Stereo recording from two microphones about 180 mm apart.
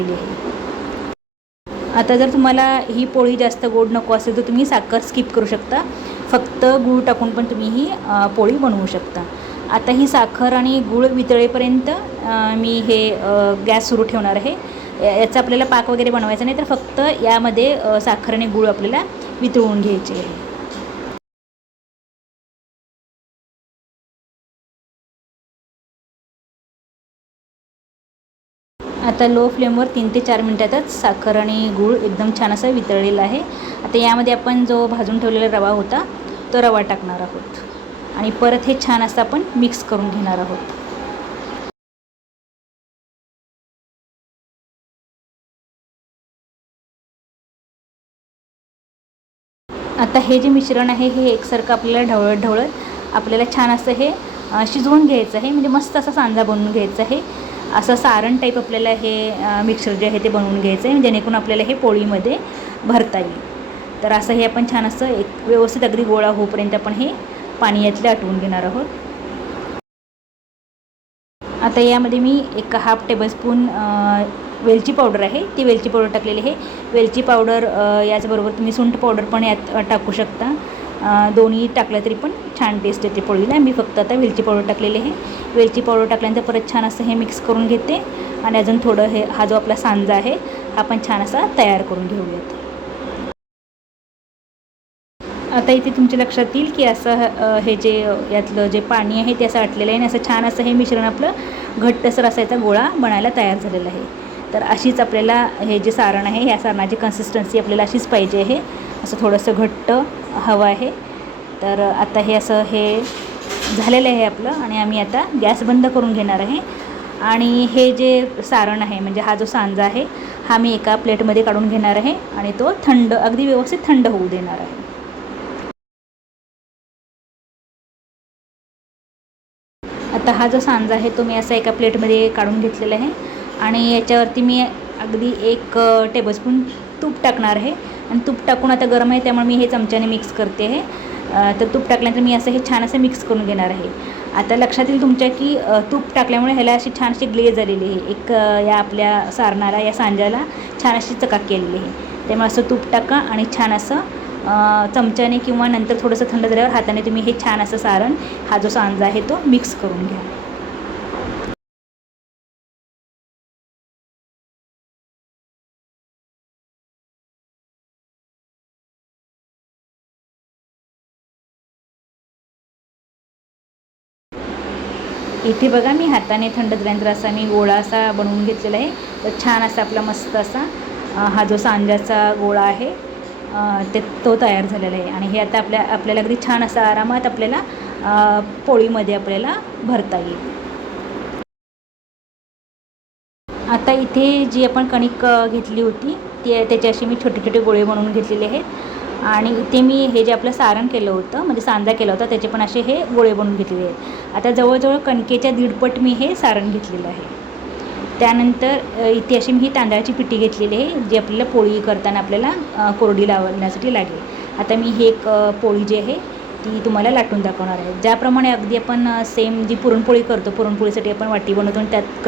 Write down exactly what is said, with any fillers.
आता जर तुम्हाला ही पोळी जास्त गोड नको असेल तर तुम्ही साखर स्किप करू शकता, फक्त गूळ टाकून पण तुम्ही ही पोळी बनवू शकता. आता ही साखर आणि गूळ वितळेपर्यंत मी हे गॅस सुरू ठेवणार आहे. याचा आपल्याला पाक वगैरे बनवायचा नाही, तर फक्त यामध्ये साखर आणि गूळ आपल्याला वितळून घ्यायचे आहे. आता लो फ्लेमवर तीन ते चार मिनटातच साखर आणि गूळ एकदम छान असं वितळलेलं आहे. आता यामध्ये आपण जो भाजून ठेवलेला रवा होता तो रवा टाकणार आहोत आणि परत हे छान असं आपण मिक्स करून घेणार आहोत. आता हे जे मिश्रण आहे हे एकसारखं आपल्याला ढवळत ढवळत आपल्याला छान असं हे शिजवून घ्यायचं आहे, म्हणजे मस्त असा सांजा बनवून घ्यायचा आहे. असं सारण टाईप आपल्याला हे मिक्सर जे आहे ते बनवून घ्यायचं आहे, जेणेकरून आपल्याला हे पोळीमध्ये भरता येईल. तर असं हे आपण छान असं एक व्यवस्थित अगदी गोळा होईपर्यंत आपण हे पाणी यातले आटवून घेणार आहोत. आता यामध्ये मी एक हाफ टेबलस्पून वेलची पावडर आहे, ती वेलची पावडर टाकलेली आहे. वेलची पावडर याचबरोबर तुम्ही सुंठ पावडर पण यात टाकू शकता. दोन्ही टाकलं तरी पण छान टेस्ट येते पोळीला. मी फक्त आता वेलची पावडर टाकलेली आहे. वेलची पावडर टाकल्यानंतर परत छान असं हे मिक्स करून घेते आणि अजून थोडं हे हा जो आपला सांजा आहे हा पण छान असा तयार करून घेऊयात. आता इथे तुमच्या लक्षात येईल की असं हे जे यातलं जे पाणी आहे ते असं आटलेलं आहे आणि असं छान असं हे मिश्रण आपलं घट्टसर असायचा गोळा बनायला तयार झालेला आहे. तर अशीच आपल्याला हे जे सारण आहे ह्या सारणाची कन्सिस्टन्सी आपल्याला अशीच पाहिजे आहे, असं थोडंसं घट्ट हवं आहे. तर आता हे असं हे झालेलं आहे आपलं आणि आम्ही आता गॅस बंद करून घेणार आहे. आणि हे जे सारण आहे म्हणजे हा जो सांजा आहे हा मी एका प्लेटमध्ये काढून घेणार आहे आणि तो थंड अगदी व्यवस्थित थंड होऊ देणार आहे. आता हा जो सांजा आहे तो मी असा एका प्लेटमध्ये काढून घेतलेला आहे आणि याच्यावरती मी अगदी एक टेबलस्पून तूप टाकणार आहे. आणि तूप टाकून आता गरम आहे त्यामुळे मी हे चमच्याने मिक्स करते आहे. तर तूप टाकल्यानंतर मी असं हे छान असं मिक्स करून घेणार आहे. आता लक्षात येईल तुमच्या की तूप टाकल्यामुळे ह्याला अशी छान अशी ग्लेज आलेली आहे, एक या आपल्या सारणाला या सांजाला छान अशी चकाकी केलेली आहे. त्यामुळे असं तूप टाका आणि छान असं चमच्याने किंवा नंतर थोडंसं थंड झाल्यावर हाताने तुम्ही हे छान असं सारण हा जो सांजा आहे तो मिक्स करून घ्या. इथे बघा मी हाताने थंड झाल्यानंतर असा मी गोळा असा बनवून घेतलेला आहे. तर छान असा आपला मस्त असा हा जो सांजाचा गोळा आहे ते तो तयार झालेला आहे. आणि हे आता आपल्या आपल्याला अगदी छान असा आरामात आपल्याला पोळीमध्ये आपल्याला भरता येईल. आता इथे जी आपण कणिक घेतली होती ती त्याचे असे मी छोटे छोटे गोळे बनवून घेतलेले आहेत आणि इथे मी हे जे आपलं सारण केलं होतं म्हणजे सांजा केला होता त्याचे पण असे हे गोळे बनवून घेतलेले आहेत. आता जवळजवळ कणकेच्या दीडपट मी हे सारण घेतलेलं आहे. त्यानंतर इथे अशी मी ही तांदळाची पिठी घेतलेली आहे जी आपल्याला पोळी करताना आपल्याला कोरडी लावण्यासाठी लागेल. आता मी ही एक पोळी जी आहे ती तुम्हाला लाटून दाखवणार आहे. ज्याप्रमाणे अगदी आपण सेम जी पुरणपोळी करतो, पुरणपोळीसाठी आपण वाटी बनवतो आणि त्यात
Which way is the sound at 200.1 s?
20° right (ahead or behind).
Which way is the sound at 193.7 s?
20° right (ahead or behind).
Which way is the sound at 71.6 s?
20° right (ahead or behind).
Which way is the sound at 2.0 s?
20° right (ahead or behind).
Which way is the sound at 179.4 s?
20° right (ahead or behind).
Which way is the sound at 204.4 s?
20° right (ahead or behind).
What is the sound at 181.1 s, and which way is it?
A woman's voice, 25° right (ahead or behind).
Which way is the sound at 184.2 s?
20° right (ahead or behind).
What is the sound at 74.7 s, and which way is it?
Speech, 20° right (ahead or behind).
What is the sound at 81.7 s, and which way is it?
Speech, 15° right (ahead or behind).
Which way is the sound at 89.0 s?
15° right (ahead or behind).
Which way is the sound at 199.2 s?
20° right (ahead or behind).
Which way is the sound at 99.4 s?
20° right (ahead or behind).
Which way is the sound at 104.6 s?
15° right (ahead or behind).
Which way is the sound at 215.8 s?
20° right (ahead or behind).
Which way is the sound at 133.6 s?
20° right (ahead or behind).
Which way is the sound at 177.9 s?
20° right (ahead or behind).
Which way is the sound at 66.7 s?
15° right (ahead or behind).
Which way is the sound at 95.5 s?
25° right (ahead or behind).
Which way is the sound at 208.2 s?
20° right (ahead or behind).